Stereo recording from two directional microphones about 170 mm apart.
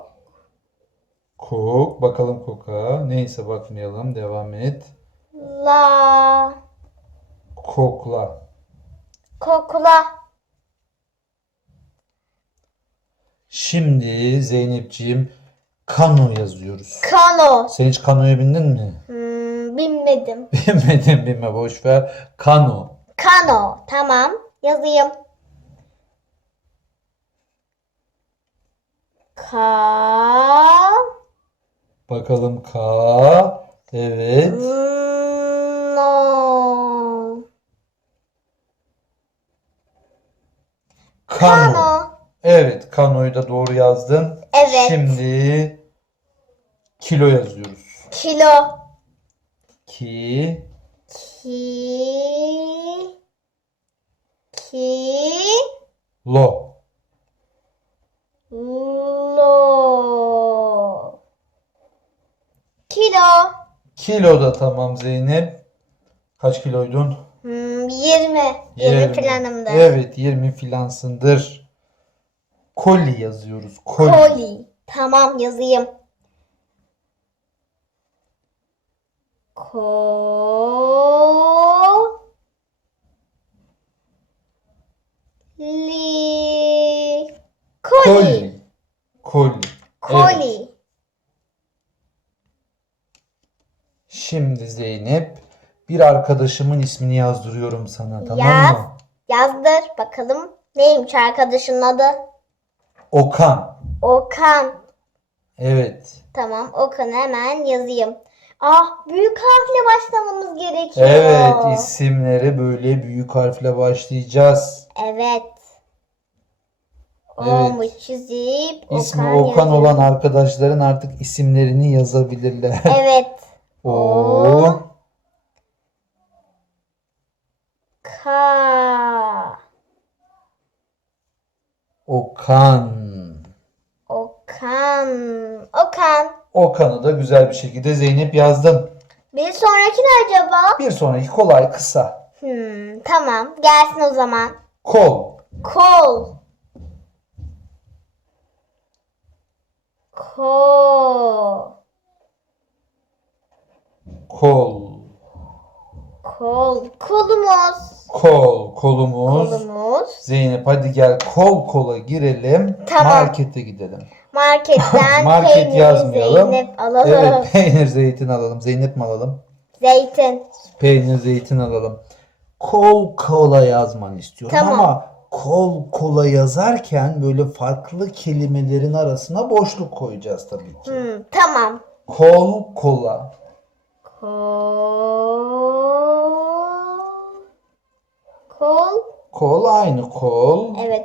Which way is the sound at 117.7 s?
30° right (ahead or behind).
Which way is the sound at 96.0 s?
20° right (ahead or behind).